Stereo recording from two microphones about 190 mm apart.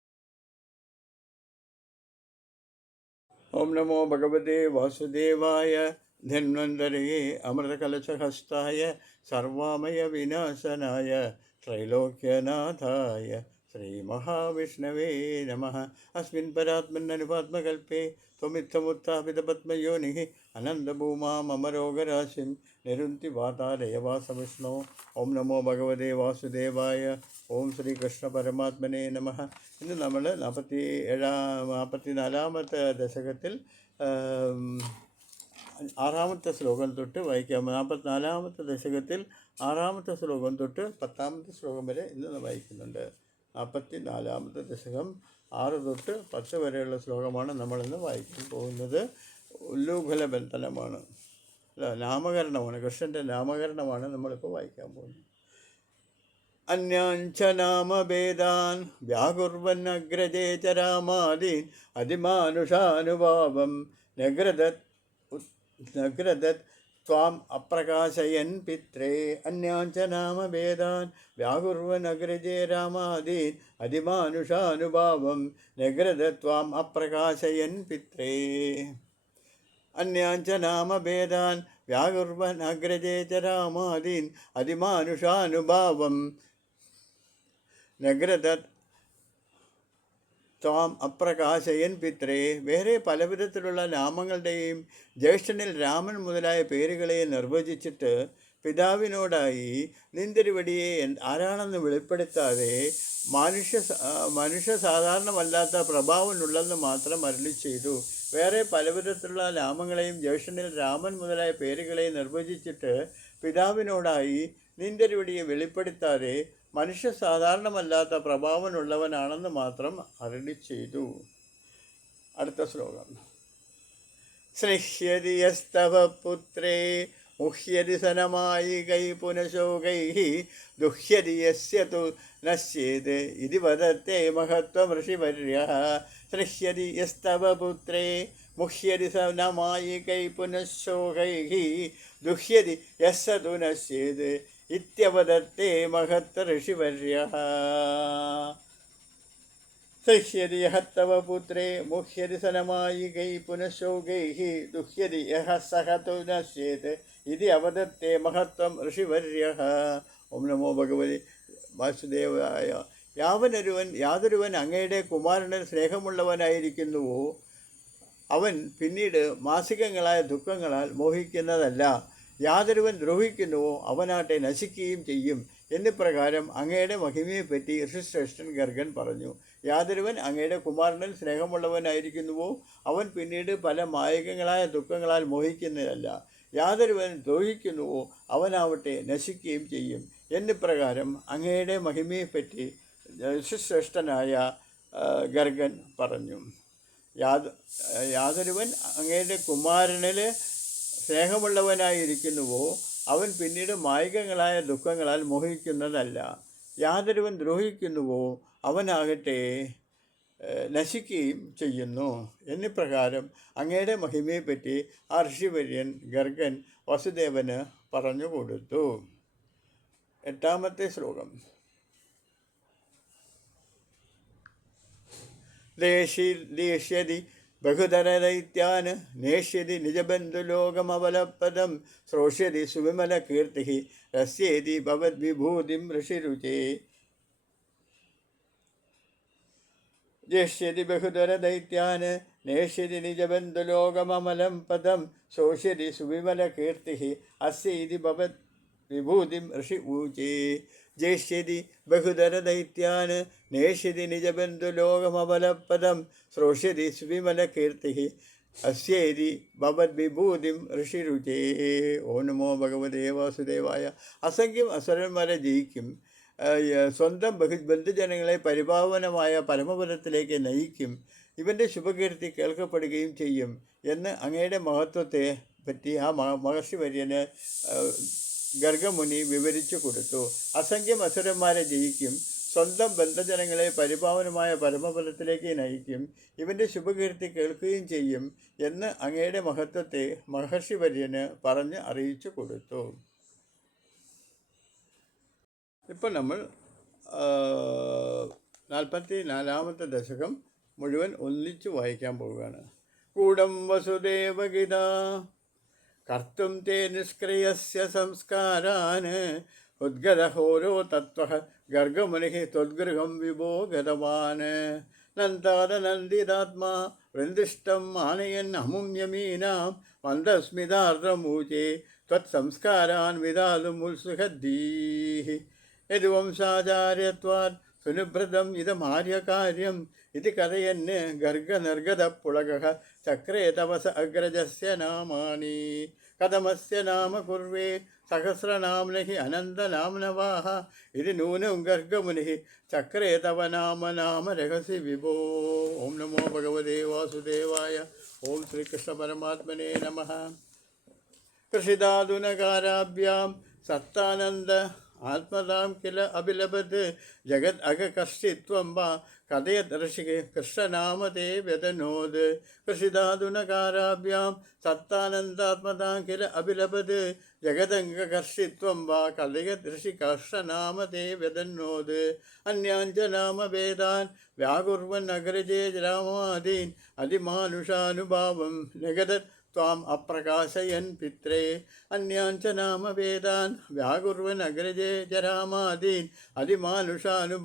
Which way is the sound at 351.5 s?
5° left (ahead or behind).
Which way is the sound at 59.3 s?
20° left (ahead or behind).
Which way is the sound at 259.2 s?
15° left (ahead or behind).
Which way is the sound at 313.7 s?
5° left (ahead or behind).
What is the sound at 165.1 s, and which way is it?
Speech, 15° left (ahead or behind).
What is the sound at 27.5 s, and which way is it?
Speech, 20° left (ahead or behind).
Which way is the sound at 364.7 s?
5° left (ahead or behind).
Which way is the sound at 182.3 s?
10° left (ahead or behind).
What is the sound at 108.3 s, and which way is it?
Speech, 5° left (ahead or behind).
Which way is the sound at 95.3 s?
5° left (ahead or behind).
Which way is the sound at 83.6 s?
20° left (ahead or behind).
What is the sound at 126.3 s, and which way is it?
A man's voice, 5° left (ahead or behind).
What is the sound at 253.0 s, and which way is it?
A man's voice, centre (ahead or behind).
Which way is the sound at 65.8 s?
5° left (ahead or behind).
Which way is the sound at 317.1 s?
5° left (ahead or behind).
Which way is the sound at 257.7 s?
15° left (ahead or behind).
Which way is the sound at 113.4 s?
5° left (ahead or behind).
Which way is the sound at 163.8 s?
5° left (ahead or behind).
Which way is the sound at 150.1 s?
Centre (ahead or behind).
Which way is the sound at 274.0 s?
5° left (ahead or behind).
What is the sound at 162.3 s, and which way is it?
Speech, 15° left (ahead or behind).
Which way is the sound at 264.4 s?
Centre (ahead or behind).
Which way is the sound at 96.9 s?
20° left (ahead or behind).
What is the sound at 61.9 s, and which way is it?
Speech, centre (ahead or behind).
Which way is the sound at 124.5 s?
Centre (ahead or behind).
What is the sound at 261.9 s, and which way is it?
A man's voice, 15° left (ahead or behind).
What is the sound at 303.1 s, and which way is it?
Speech, 5° left (ahead or behind).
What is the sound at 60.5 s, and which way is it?
A man's voice, 20° left (ahead or behind).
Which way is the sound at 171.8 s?
20° left (ahead or behind).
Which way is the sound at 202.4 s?
15° left (ahead or behind).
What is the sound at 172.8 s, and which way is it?
Speech, 5° left (ahead or behind).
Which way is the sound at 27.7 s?
5° left (ahead or behind).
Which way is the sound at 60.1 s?
Centre (ahead or behind).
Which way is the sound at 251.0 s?
Centre (ahead or behind).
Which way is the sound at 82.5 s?
Centre (ahead or behind).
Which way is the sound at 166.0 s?
20° left (ahead or behind).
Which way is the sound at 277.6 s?
10° left (ahead or behind).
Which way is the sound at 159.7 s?
20° left (ahead or behind).